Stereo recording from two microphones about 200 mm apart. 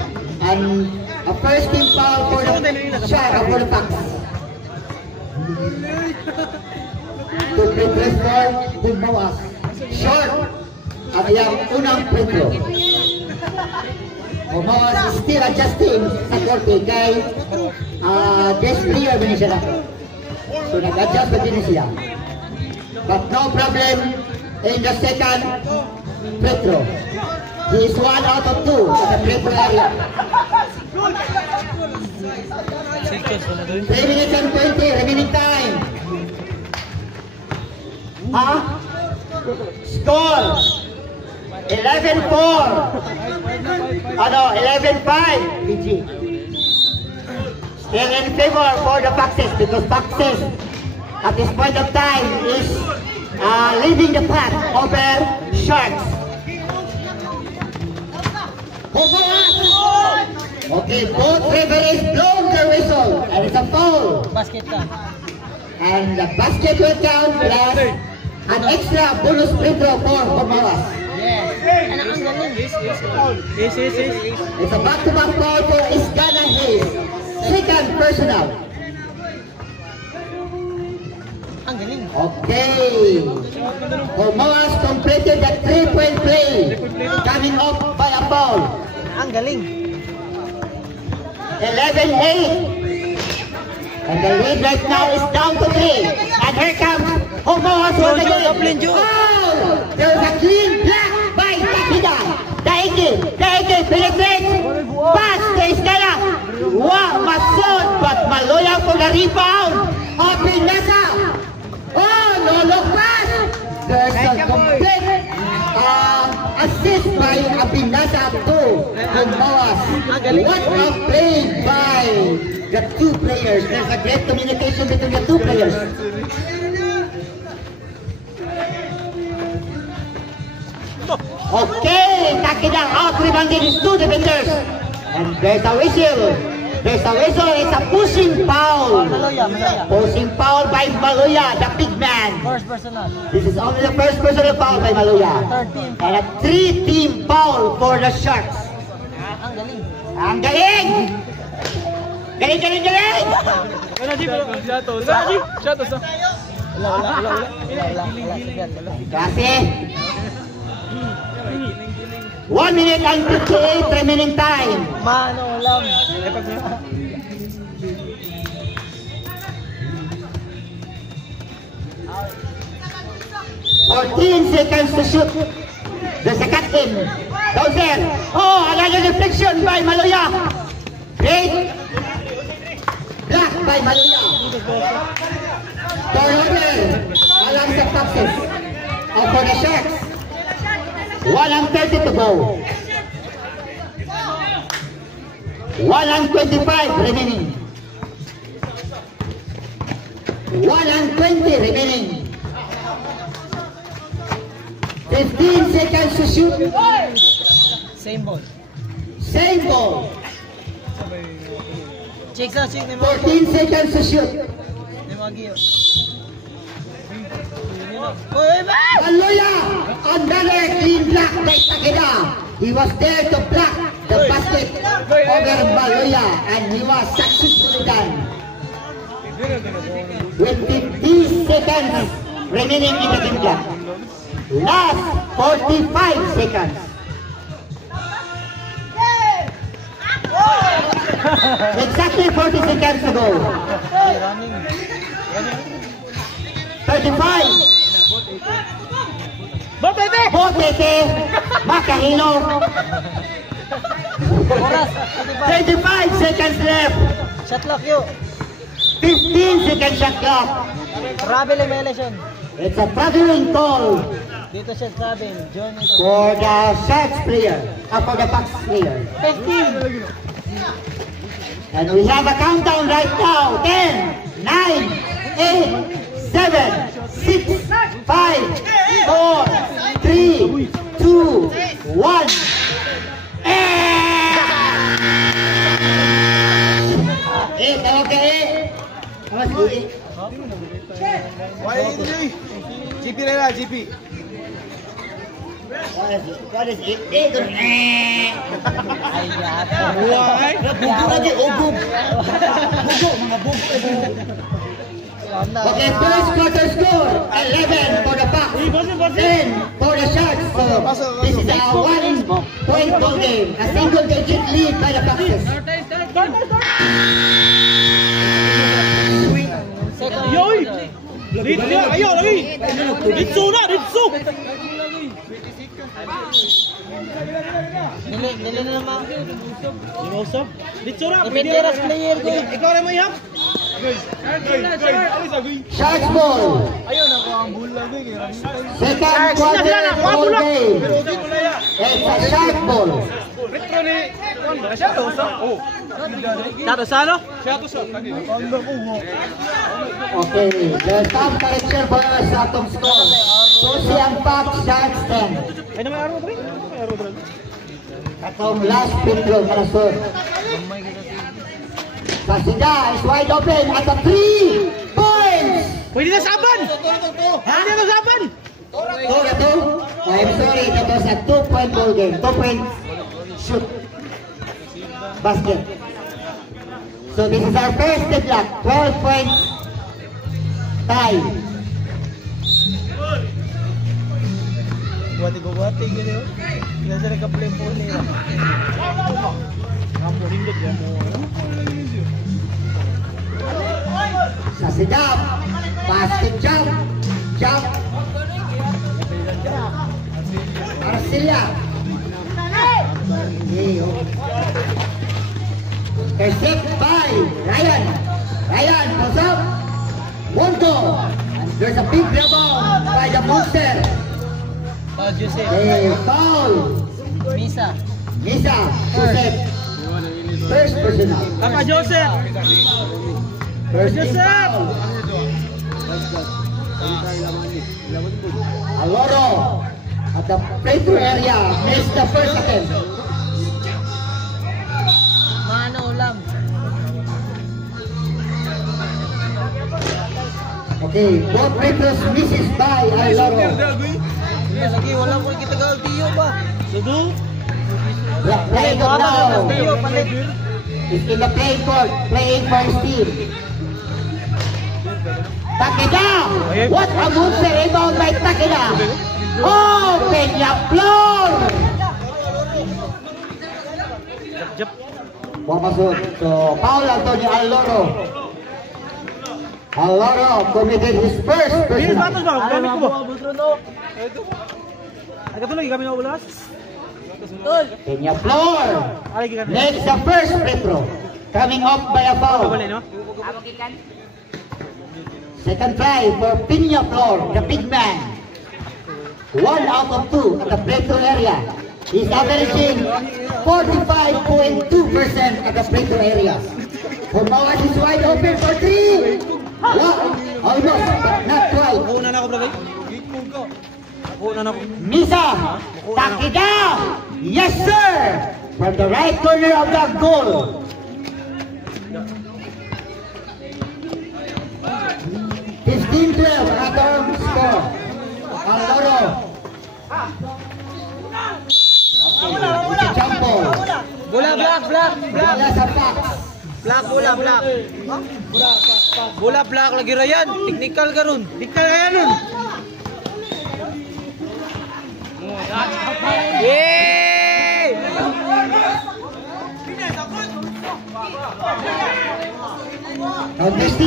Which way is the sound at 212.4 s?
65° right (ahead or behind).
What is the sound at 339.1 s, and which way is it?
Speech, 15° left (ahead or behind).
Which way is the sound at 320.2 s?
45° right (ahead or behind).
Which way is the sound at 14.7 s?
55° right (ahead or behind).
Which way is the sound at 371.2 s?
35° right (ahead or behind).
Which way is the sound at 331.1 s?
35° right (ahead or behind).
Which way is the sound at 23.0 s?
55° right (ahead or behind).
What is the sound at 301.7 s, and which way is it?
Speech, 55° right (ahead or behind).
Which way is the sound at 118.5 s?
50° right (ahead or behind).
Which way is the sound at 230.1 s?
50° right (ahead or behind).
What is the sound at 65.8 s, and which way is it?
Speech, 50° right (ahead or behind).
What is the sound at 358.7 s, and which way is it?
A man's voice, 25° right (ahead or behind).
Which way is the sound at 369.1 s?
55° right (ahead or behind).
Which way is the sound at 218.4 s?
60° right (ahead or behind).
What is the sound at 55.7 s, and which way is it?
Speech, centre (ahead or behind).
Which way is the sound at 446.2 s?
55° right (ahead or behind).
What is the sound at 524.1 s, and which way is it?
A man's voice, 55° right (ahead or behind).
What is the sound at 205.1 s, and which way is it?
Speech, 55° right (ahead or behind).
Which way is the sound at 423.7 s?
55° right (ahead or behind).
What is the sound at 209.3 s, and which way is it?
Speech, 55° right (ahead or behind).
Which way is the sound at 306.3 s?
50° right (ahead or behind).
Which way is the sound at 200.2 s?
50° right (ahead or behind).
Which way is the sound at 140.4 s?
Centre (ahead or behind).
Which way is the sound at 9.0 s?
55° right (ahead or behind).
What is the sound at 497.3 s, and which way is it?
A man's voice, 55° right (ahead or behind).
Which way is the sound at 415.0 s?
55° right (ahead or behind).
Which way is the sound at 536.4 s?
35° right (ahead or behind).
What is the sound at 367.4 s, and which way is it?
Speech, 50° right (ahead or behind).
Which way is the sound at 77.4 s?
55° right (ahead or behind).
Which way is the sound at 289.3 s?
45° right (ahead or behind).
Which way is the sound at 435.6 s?
60° right (ahead or behind).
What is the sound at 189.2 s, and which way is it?
Speech, 55° right (ahead or behind).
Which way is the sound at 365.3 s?
45° right (ahead or behind).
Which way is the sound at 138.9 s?
10° left (ahead or behind).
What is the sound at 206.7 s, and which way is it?
Speech, 25° right (ahead or behind).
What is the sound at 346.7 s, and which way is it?
A man's voice, 5° right (ahead or behind).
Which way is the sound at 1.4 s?
50° right (ahead or behind).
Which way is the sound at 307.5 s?
45° right (ahead or behind).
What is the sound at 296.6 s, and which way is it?
Speech, 40° right (ahead or behind).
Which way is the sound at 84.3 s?
55° right (ahead or behind).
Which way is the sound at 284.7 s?
10° right (ahead or behind).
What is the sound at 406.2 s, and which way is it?
Music, 60° right (ahead or behind).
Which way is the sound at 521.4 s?
55° left (ahead or behind).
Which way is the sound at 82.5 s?
55° right (ahead or behind).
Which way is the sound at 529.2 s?
55° right (ahead or behind).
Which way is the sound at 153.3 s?
30° left (ahead or behind).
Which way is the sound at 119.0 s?
55° right (ahead or behind).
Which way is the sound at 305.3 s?
20° right (ahead or behind).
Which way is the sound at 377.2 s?
15° right (ahead or behind).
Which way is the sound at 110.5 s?
55° right (ahead or behind).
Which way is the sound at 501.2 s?
55° right (ahead or behind).